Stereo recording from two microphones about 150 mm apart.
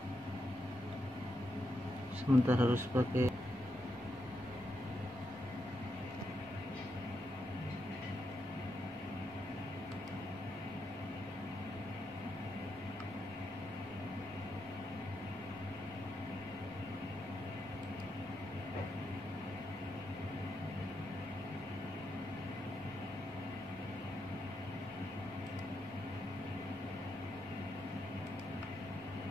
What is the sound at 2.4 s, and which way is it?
Speech, 10° right (ahead or behind).